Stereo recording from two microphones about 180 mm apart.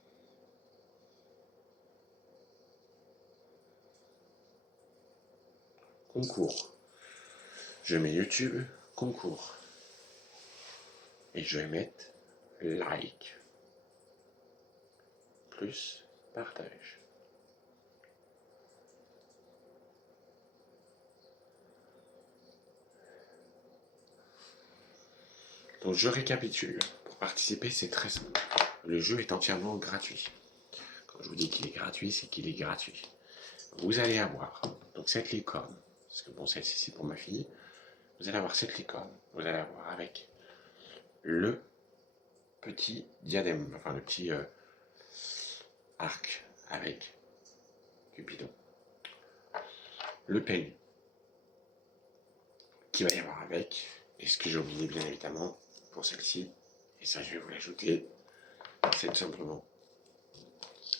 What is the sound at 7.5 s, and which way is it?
Speech, 15° right (ahead or behind).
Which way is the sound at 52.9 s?
15° right (ahead or behind).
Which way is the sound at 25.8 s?
15° right (ahead or behind).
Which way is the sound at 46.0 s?
10° right (ahead or behind).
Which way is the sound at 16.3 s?
20° right (ahead or behind).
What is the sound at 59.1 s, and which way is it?
Speech, 10° right (ahead or behind).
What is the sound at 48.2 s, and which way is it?
Speech, 10° right (ahead or behind).